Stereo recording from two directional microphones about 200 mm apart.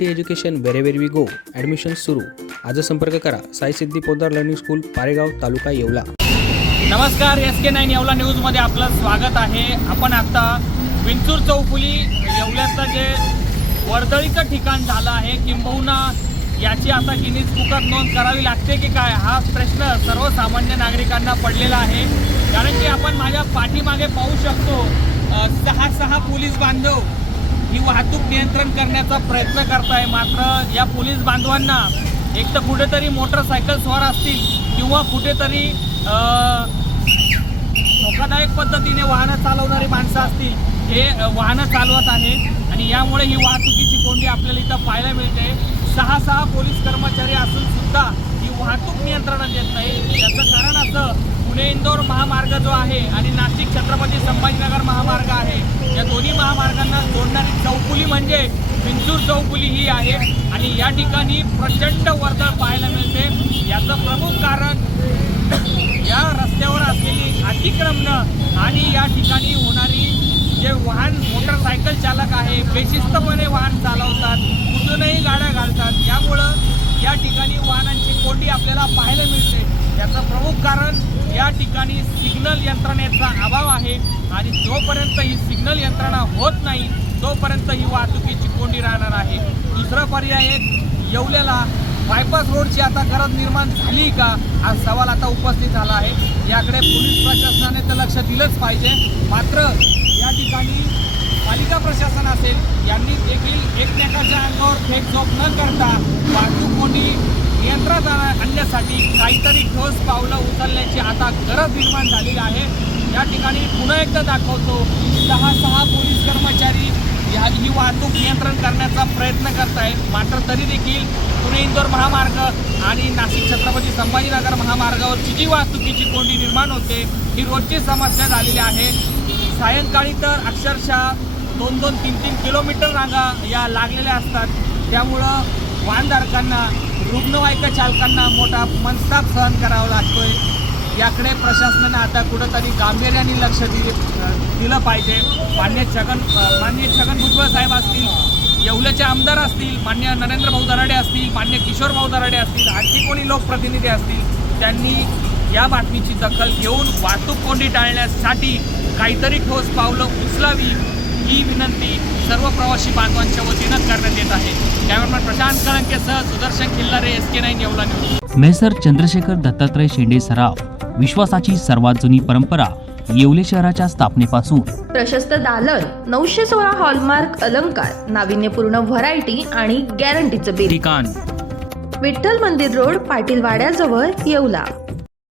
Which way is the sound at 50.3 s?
55° left (ahead or behind).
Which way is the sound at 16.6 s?
10° right (ahead or behind).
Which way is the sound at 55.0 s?
10° right (ahead or behind).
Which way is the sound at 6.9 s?
5° right (ahead or behind).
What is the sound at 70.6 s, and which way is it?
Speech, 10° right (ahead or behind).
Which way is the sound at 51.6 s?
10° right (ahead or behind).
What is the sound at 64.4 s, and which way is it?
Speech, 10° right (ahead or behind).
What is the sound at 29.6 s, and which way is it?
Speech, 10° right (ahead or behind).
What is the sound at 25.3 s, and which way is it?
Speech, 30° right (ahead or behind).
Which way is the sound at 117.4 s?
25° right (ahead or behind).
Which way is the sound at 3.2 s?
55° left (ahead or behind).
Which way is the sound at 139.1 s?
15° right (ahead or behind).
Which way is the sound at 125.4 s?
5° right (ahead or behind).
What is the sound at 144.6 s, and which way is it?
Speech, 15° right (ahead or behind).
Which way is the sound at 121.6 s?
5° right (ahead or behind).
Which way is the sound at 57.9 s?
10° right (ahead or behind).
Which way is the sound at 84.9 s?
10° right (ahead or behind).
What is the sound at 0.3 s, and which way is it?
Speech, 50° left (ahead or behind).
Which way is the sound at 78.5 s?
15° right (ahead or behind).